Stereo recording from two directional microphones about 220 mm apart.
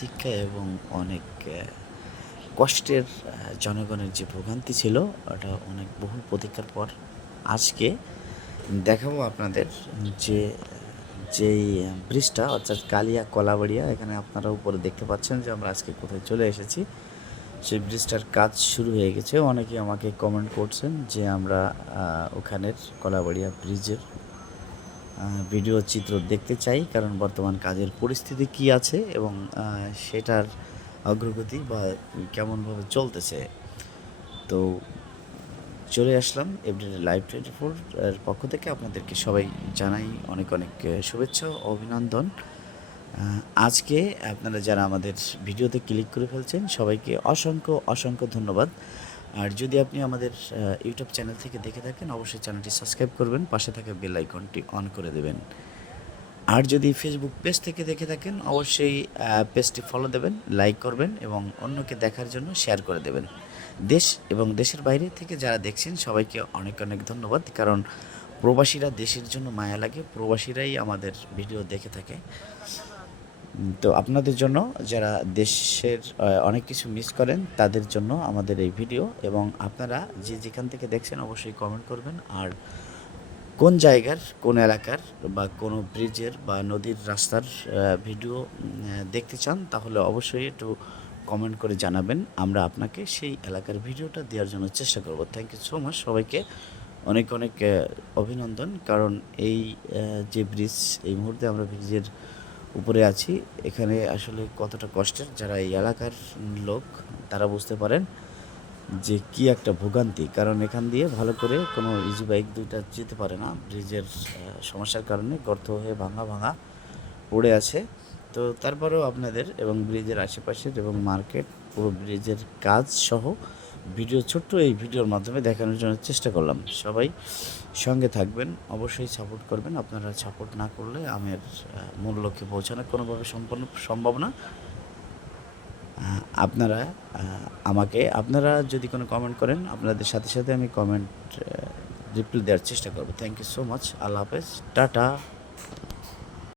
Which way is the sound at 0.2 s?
35° left (ahead or behind).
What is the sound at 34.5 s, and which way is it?
Speech, 30° left (ahead or behind).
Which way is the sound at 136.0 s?
35° left (ahead or behind).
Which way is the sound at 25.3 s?
30° left (ahead or behind).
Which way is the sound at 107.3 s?
30° left (ahead or behind).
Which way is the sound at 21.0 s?
25° left (ahead or behind).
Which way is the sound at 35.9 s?
35° left (ahead or behind).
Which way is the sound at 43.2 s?
35° left (ahead or behind).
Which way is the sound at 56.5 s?
35° left (ahead or behind).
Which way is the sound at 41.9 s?
40° left (ahead or behind).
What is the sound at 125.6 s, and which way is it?
Speech, 30° left (ahead or behind).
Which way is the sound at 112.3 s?
30° left (ahead or behind).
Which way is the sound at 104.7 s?
35° left (ahead or behind).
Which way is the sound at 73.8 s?
30° left (ahead or behind).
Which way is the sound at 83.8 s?
35° left (ahead or behind).